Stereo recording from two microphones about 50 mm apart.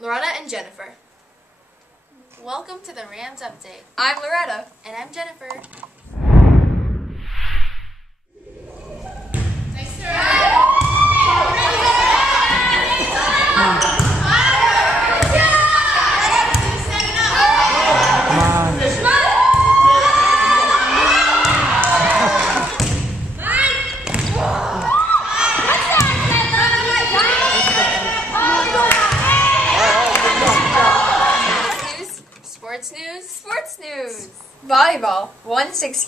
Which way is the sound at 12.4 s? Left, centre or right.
Centre.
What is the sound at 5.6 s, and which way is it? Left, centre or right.
Speech, right.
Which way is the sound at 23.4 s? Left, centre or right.
Right.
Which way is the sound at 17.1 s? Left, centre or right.
Centre.